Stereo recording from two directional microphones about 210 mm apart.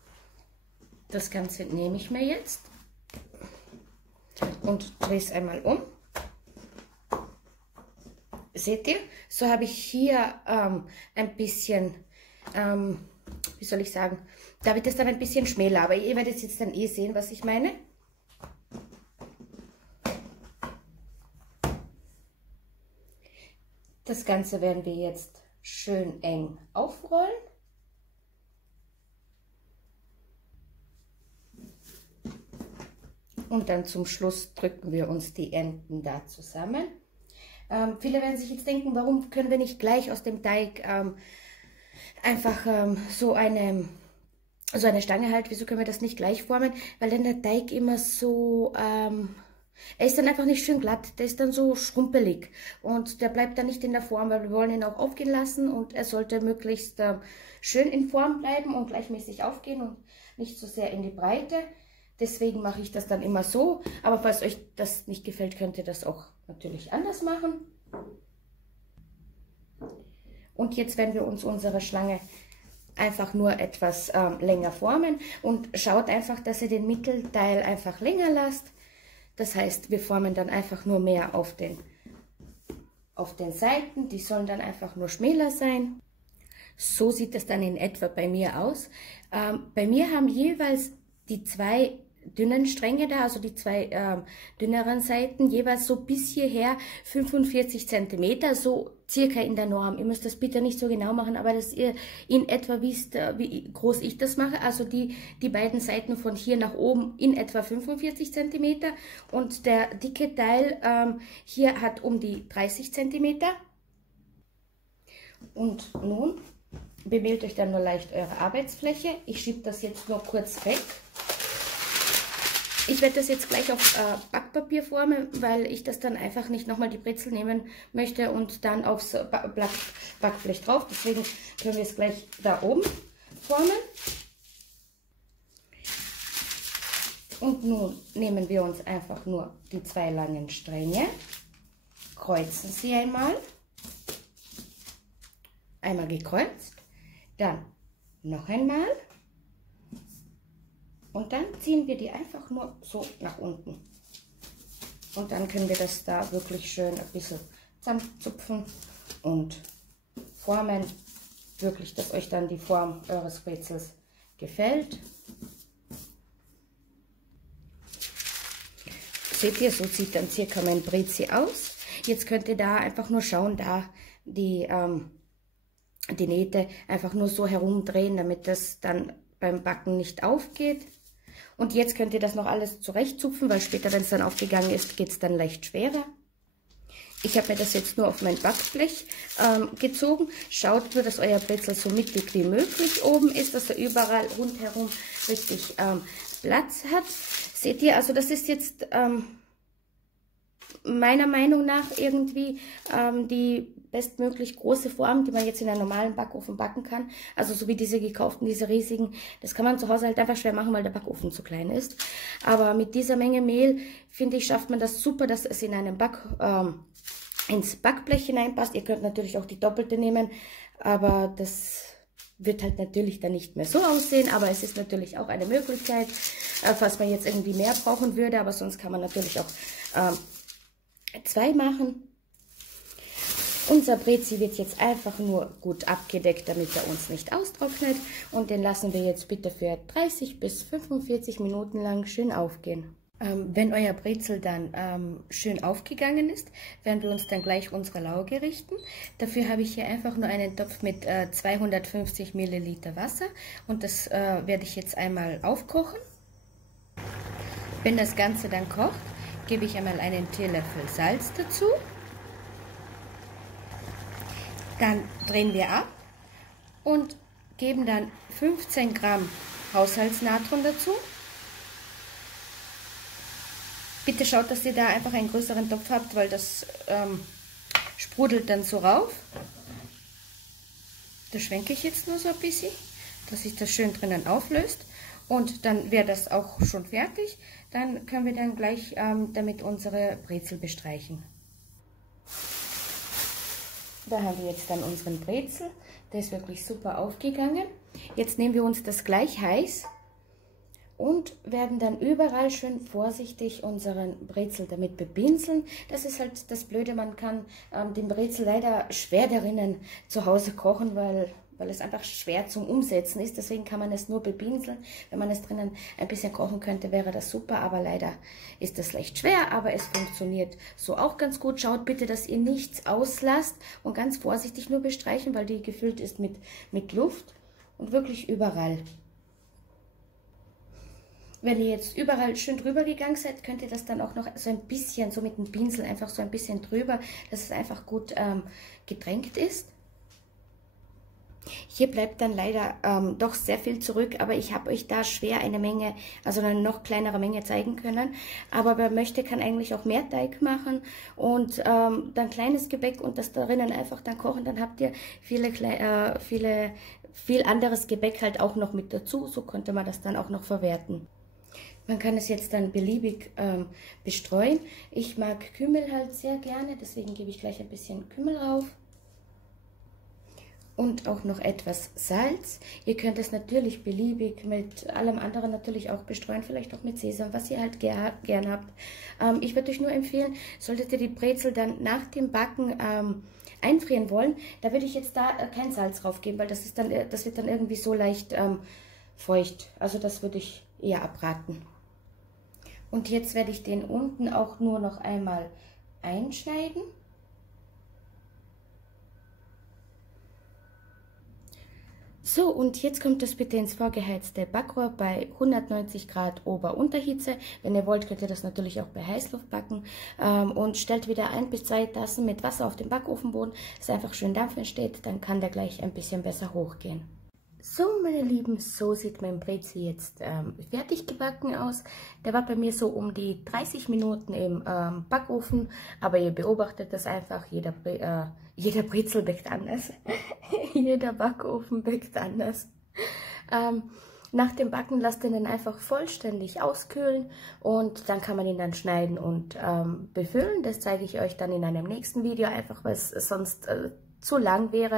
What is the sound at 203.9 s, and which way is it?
Speech, 25° right (ahead or behind).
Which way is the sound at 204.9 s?
35° right (ahead or behind).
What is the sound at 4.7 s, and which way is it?
A woman's voice, 55° right (ahead or behind).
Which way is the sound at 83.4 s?
45° right (ahead or behind).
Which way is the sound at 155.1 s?
50° right (ahead or behind).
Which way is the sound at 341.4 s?
35° right (ahead or behind).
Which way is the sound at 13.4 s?
50° right (ahead or behind).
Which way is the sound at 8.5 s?
50° right (ahead or behind).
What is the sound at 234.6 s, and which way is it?
Speech, 25° right (ahead or behind).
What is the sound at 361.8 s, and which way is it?
A woman's voice, 50° right (ahead or behind).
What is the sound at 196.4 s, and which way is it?
Speech, 50° right (ahead or behind).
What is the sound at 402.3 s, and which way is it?
A woman's voice, 35° right (ahead or behind).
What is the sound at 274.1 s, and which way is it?
A woman's voice, 50° right (ahead or behind).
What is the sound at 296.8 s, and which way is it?
Speech, 25° right (ahead or behind).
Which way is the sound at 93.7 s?
45° right (ahead or behind).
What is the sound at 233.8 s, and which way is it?
Speech, 25° right (ahead or behind).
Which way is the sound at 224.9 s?
50° right (ahead or behind).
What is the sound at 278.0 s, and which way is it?
Speech, 50° right (ahead or behind).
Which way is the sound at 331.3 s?
55° right (ahead or behind).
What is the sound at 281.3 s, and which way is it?
A woman's voice, 50° right (ahead or behind).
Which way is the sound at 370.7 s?
50° right (ahead or behind).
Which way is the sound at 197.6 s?
35° right (ahead or behind).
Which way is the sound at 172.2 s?
50° right (ahead or behind).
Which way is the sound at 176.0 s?
50° right (ahead or behind).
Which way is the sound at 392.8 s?
50° right (ahead or behind).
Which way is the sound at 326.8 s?
50° right (ahead or behind).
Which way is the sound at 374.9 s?
55° right (ahead or behind).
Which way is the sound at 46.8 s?
55° right (ahead or behind).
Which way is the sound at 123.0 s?
50° right (ahead or behind).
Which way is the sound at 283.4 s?
50° right (ahead or behind).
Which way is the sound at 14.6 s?
50° right (ahead or behind).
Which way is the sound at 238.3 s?
35° right (ahead or behind).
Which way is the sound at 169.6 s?
30° right (ahead or behind).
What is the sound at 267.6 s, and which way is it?
A woman's voice, 50° right (ahead or behind).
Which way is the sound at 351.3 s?
35° right (ahead or behind).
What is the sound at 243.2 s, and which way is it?
A woman's voice, 45° right (ahead or behind).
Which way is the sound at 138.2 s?
45° right (ahead or behind).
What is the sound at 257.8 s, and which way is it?
A woman's voice, 45° right (ahead or behind).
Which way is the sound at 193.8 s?
45° right (ahead or behind).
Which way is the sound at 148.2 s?
45° right (ahead or behind).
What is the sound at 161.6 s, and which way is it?
Speech, 45° right (ahead or behind).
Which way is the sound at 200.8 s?
40° right (ahead or behind).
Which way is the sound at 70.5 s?
50° right (ahead or behind).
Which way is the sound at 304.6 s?
55° right (ahead or behind).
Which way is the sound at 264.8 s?
50° right (ahead or behind).